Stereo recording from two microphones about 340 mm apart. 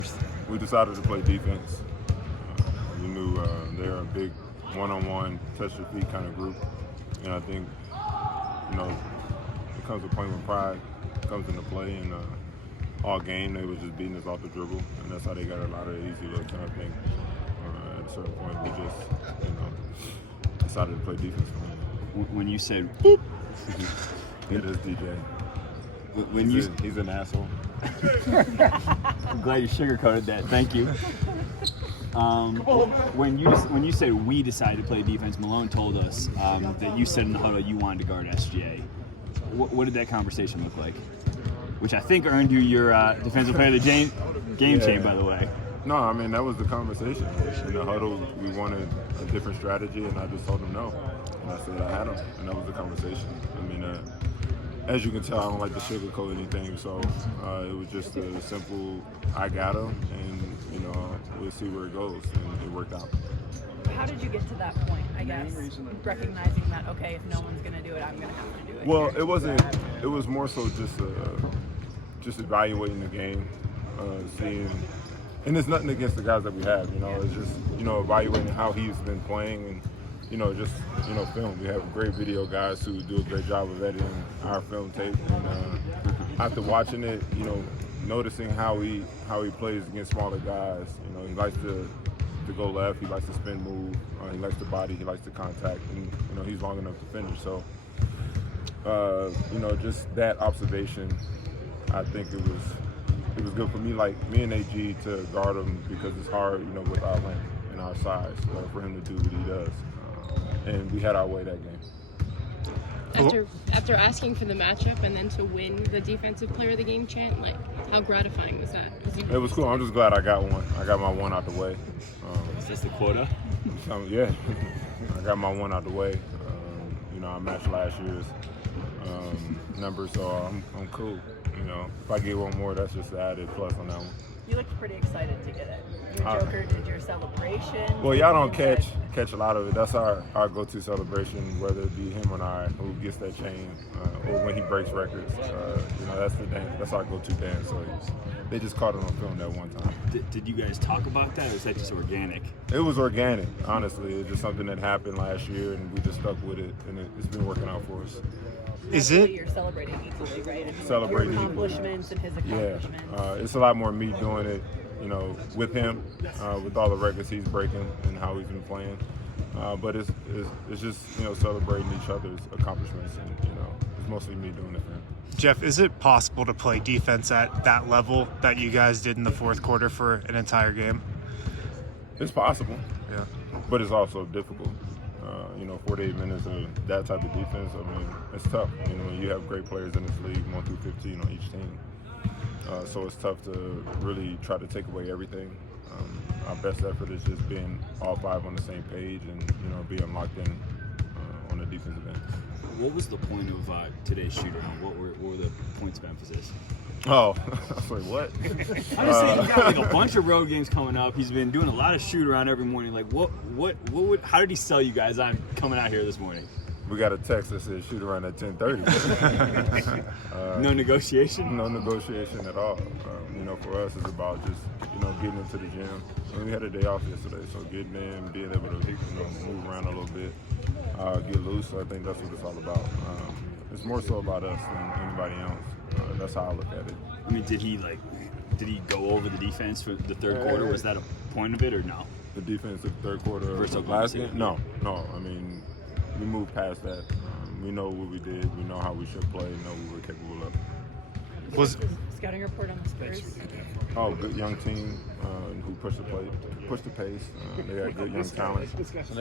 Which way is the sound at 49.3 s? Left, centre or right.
Centre.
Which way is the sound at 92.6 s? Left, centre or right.
Centre.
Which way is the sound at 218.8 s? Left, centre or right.
Right.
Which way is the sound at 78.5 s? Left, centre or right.
Centre.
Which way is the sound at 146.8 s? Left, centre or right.
Centre.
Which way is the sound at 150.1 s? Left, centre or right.
Left.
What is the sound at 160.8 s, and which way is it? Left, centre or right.
Speech, centre.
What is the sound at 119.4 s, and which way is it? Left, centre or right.
Speech, centre.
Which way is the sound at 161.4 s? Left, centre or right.
Right.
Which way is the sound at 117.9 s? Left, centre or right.
Centre.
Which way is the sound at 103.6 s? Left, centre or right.
Centre.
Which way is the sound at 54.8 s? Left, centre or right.
Centre.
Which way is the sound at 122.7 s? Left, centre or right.
Left.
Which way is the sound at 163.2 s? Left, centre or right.
Centre.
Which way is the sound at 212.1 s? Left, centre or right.
Left.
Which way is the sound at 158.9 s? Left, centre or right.
Right.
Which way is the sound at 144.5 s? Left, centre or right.
Centre.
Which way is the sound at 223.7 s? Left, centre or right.
Centre.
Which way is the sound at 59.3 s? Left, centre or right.
Centre.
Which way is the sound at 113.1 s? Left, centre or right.
Centre.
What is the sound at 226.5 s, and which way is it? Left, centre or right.
Speech, centre.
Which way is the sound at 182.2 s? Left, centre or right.
Centre.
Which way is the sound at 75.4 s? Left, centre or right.
Centre.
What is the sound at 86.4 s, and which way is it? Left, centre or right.
Speech, centre.